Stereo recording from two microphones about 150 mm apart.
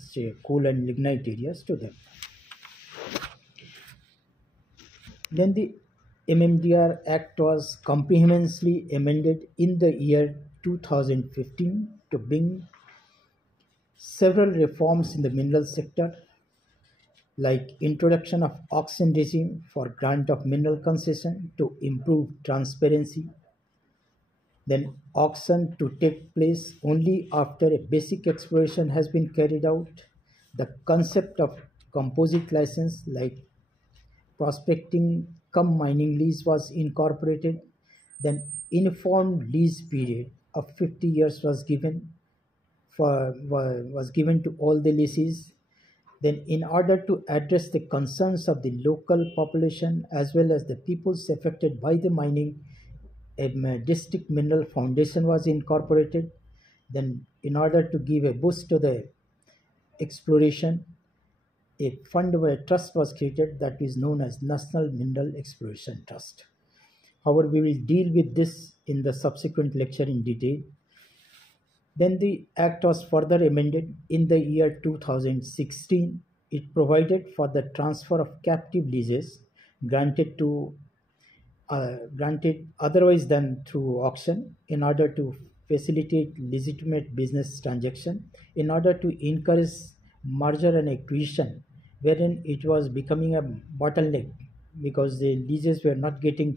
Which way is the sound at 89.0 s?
55° left (ahead or behind).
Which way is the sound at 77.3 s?
30° left (ahead or behind).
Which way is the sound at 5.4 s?
30° left (ahead or behind).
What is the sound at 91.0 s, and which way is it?
Speech, 55° left (ahead or behind).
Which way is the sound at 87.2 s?
25° left (ahead or behind).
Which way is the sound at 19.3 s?
30° left (ahead or behind).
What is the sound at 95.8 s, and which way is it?
Speech, 40° left (ahead or behind).